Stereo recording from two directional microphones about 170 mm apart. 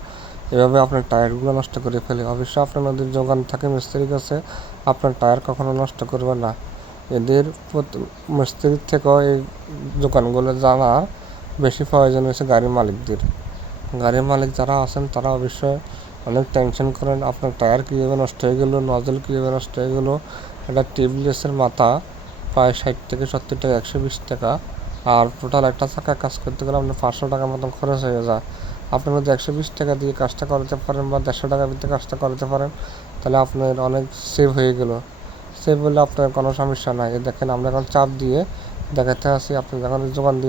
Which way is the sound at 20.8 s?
30° right (ahead or behind).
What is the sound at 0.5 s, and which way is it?
Speech, 30° right (ahead or behind).